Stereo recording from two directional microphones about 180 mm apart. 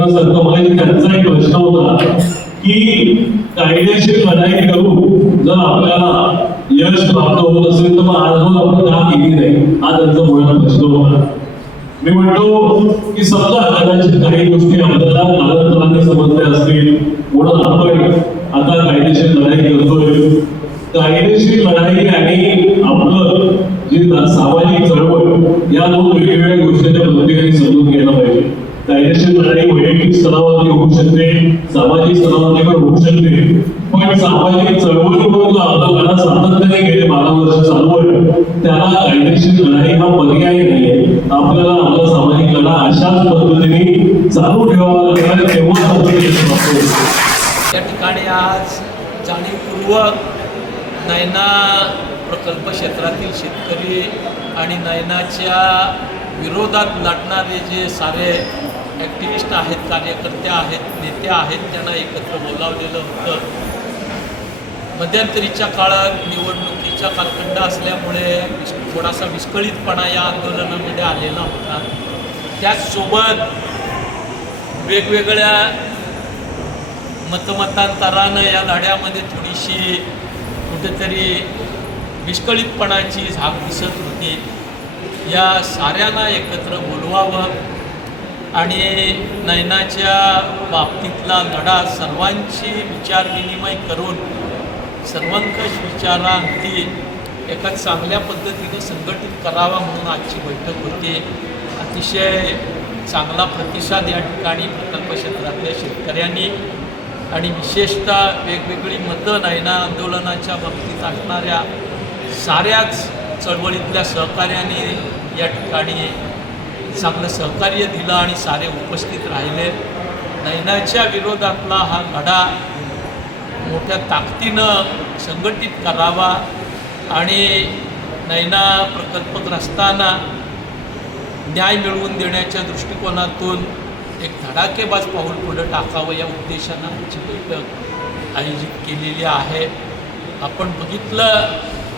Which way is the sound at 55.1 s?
20° right (ahead or behind).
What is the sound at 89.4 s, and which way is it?
Speech, 15° right (ahead or behind).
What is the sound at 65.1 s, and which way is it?
Speech, 20° right (ahead or behind).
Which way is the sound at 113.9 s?
15° right (ahead or behind).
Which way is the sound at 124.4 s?
15° right (ahead or behind).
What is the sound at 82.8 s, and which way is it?
Speech, 15° right (ahead or behind).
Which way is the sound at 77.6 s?
15° right (ahead or behind).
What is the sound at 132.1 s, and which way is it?
Speech, 15° right (ahead or behind).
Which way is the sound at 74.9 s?
15° right (ahead or behind).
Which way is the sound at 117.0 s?
15° right (ahead or behind).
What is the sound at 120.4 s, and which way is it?
Speech, 15° right (ahead or behind).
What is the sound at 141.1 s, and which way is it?
Speech, 15° right (ahead or behind).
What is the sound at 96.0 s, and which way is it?
Speech, 15° right (ahead or behind).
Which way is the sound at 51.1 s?
20° right (ahead or behind).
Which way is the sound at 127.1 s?
15° right (ahead or behind).